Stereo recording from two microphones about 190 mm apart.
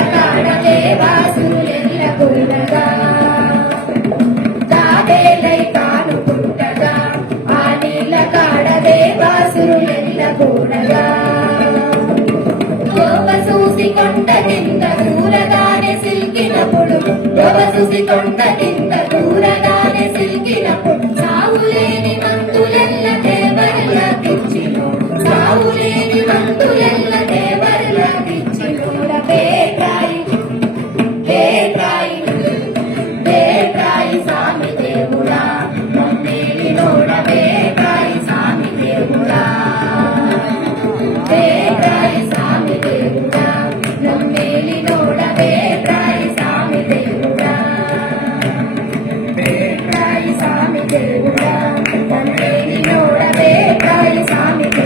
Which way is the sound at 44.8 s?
55° right (ahead or behind).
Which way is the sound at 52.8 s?
55° right (ahead or behind).